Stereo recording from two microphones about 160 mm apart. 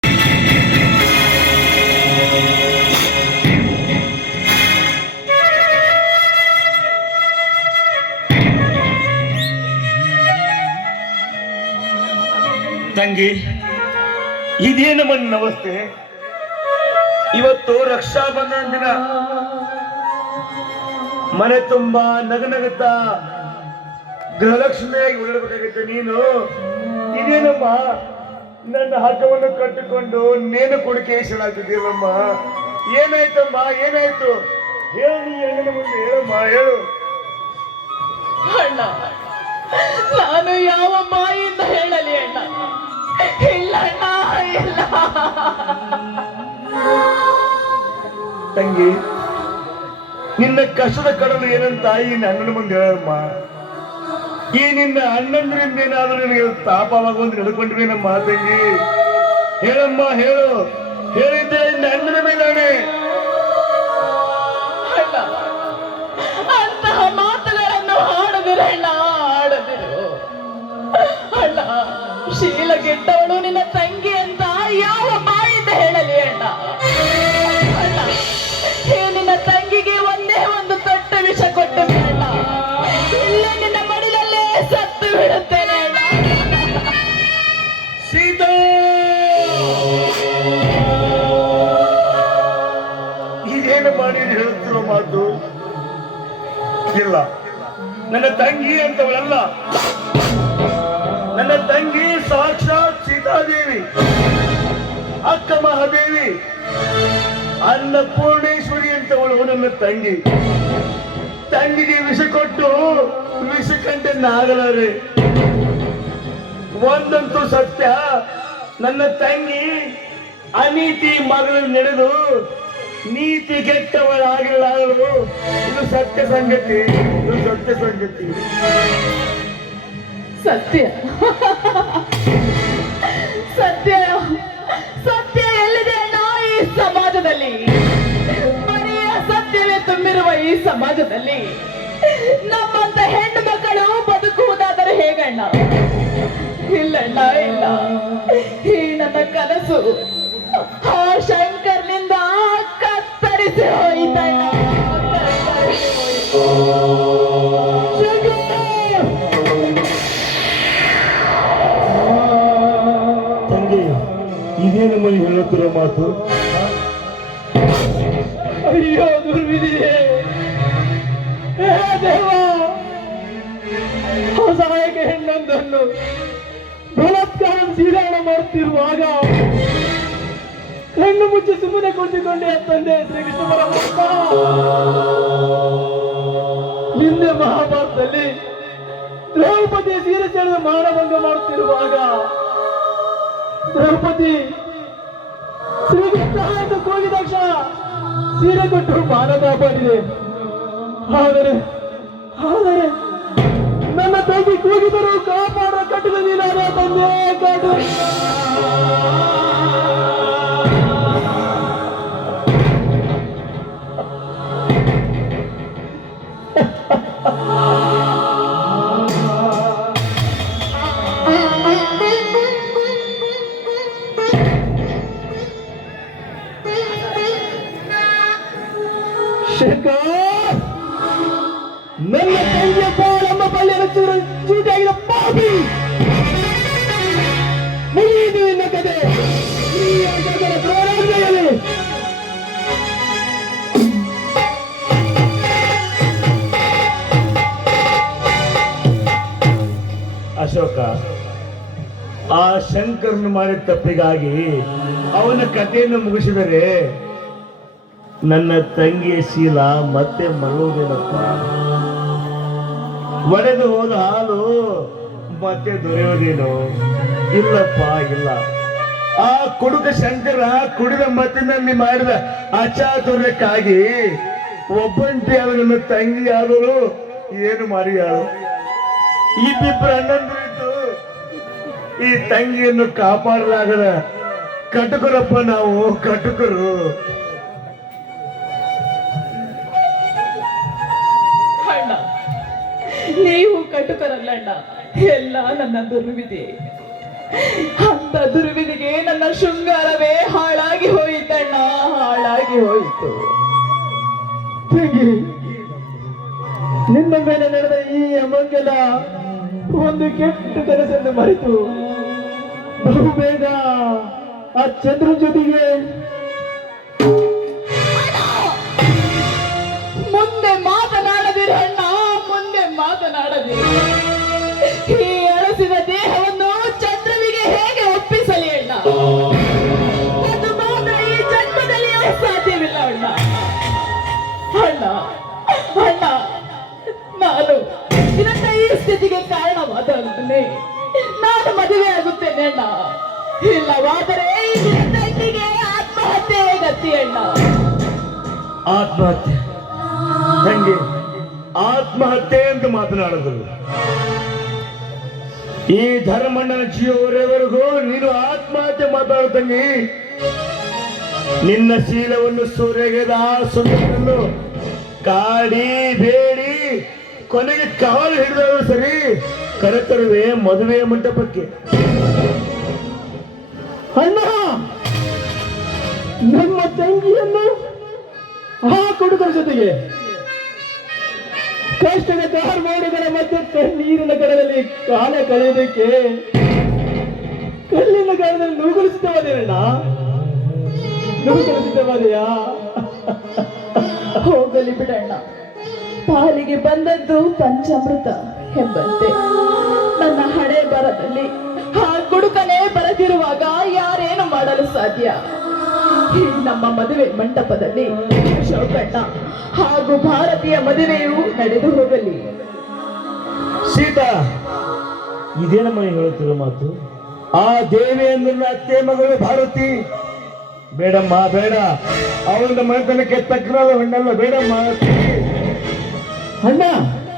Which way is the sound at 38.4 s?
35° right (ahead or behind).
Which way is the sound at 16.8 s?
35° right (ahead or behind).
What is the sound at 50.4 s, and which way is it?
A man's voice, 30° right (ahead or behind).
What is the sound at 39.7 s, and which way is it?
Speech, 35° right (ahead or behind).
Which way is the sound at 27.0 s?
30° right (ahead or behind).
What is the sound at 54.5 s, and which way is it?
A man's voice, 30° right (ahead or behind).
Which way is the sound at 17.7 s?
15° right (ahead or behind).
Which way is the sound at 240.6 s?
45° right (ahead or behind).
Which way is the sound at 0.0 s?
90° right.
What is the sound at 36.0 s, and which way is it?
Speech, 35° right (ahead or behind).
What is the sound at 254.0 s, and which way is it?
A man's voice, 45° right (ahead or behind).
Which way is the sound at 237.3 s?
45° right (ahead or behind).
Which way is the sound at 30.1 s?
30° right (ahead or behind).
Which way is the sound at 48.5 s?
30° right (ahead or behind).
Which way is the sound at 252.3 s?
50° right (ahead or behind).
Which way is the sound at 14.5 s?
60° right (ahead or behind).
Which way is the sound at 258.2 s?
40° right (ahead or behind).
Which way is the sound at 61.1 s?
40° right (ahead or behind).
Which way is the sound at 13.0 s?
90° right.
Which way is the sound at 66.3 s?
35° right (ahead or behind).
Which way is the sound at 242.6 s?
45° right (ahead or behind).